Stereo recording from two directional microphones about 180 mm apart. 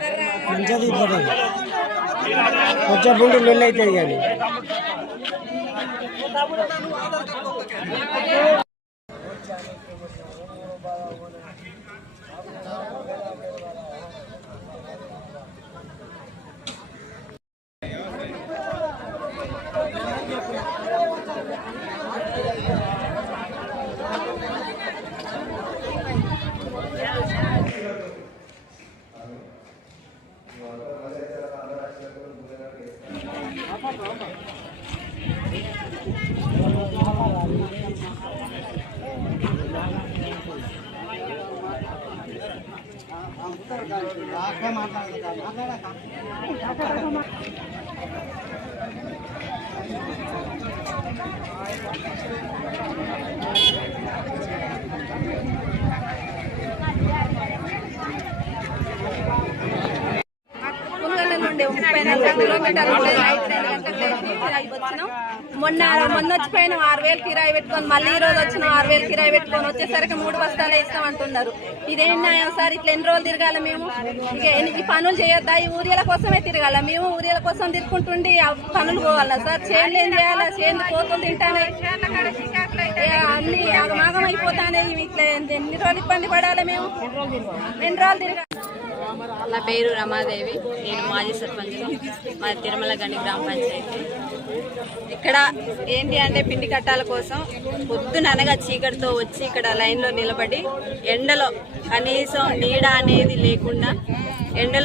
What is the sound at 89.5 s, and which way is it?
Speech, centre (ahead or behind).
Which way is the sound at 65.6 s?
10° right (ahead or behind).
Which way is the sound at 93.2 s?
10° right (ahead or behind).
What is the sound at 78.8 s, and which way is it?
Speech, 15° right (ahead or behind).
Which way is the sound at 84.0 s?
15° right (ahead or behind).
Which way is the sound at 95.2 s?
5° right (ahead or behind).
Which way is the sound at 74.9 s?
15° right (ahead or behind).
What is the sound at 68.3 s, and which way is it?
Speech, 15° right (ahead or behind).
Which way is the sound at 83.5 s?
10° left (ahead or behind).